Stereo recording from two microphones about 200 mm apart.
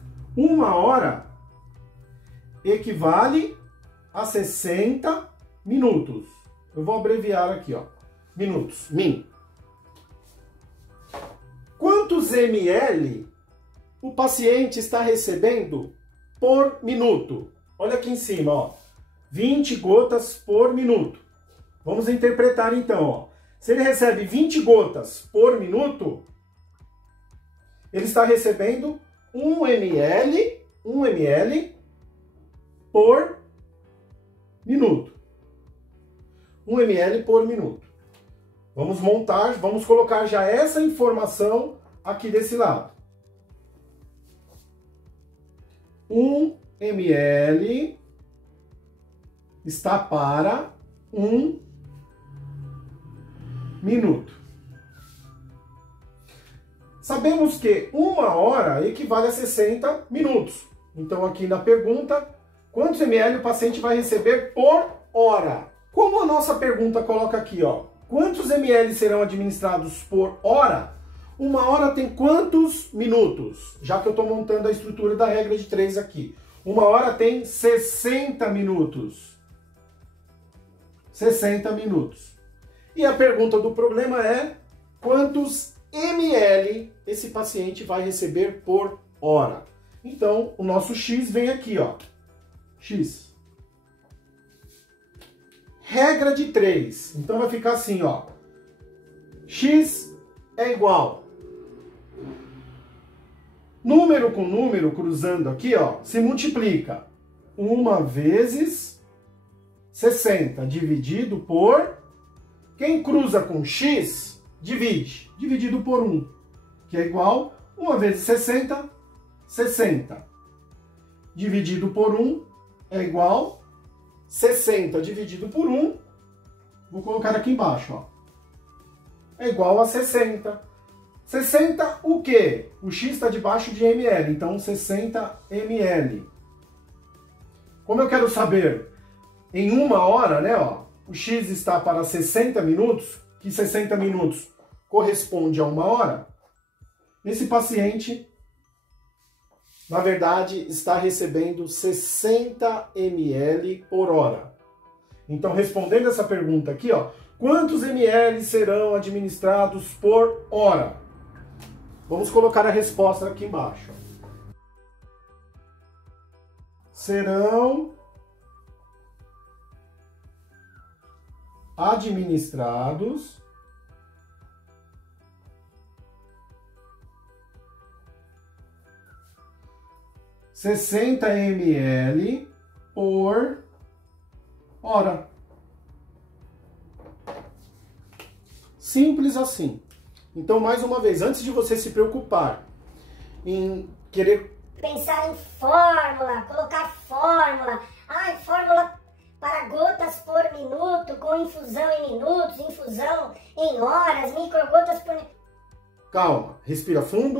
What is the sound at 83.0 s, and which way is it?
Speech, 20° right (ahead or behind).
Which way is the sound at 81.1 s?
Centre (ahead or behind).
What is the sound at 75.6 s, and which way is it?
Speech, 15° right (ahead or behind).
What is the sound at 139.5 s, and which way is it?
Speech, 5° right (ahead or behind).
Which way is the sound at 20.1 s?
10° right (ahead or behind).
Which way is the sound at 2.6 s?
15° right (ahead or behind).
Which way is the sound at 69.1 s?
Centre (ahead or behind).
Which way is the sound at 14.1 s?
20° right (ahead or behind).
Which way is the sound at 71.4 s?
15° right (ahead or behind).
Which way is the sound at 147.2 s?
Centre (ahead or behind).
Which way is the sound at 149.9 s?
20° right (ahead or behind).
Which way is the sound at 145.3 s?
15° right (ahead or behind).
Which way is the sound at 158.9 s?
5° right (ahead or behind).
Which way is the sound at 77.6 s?
Centre (ahead or behind).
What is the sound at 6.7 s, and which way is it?
Speech, 10° right (ahead or behind).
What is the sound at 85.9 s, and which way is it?
Speech, 20° right (ahead or behind).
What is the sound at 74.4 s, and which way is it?
Speech, 5° right (ahead or behind).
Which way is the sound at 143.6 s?
Centre (ahead or behind).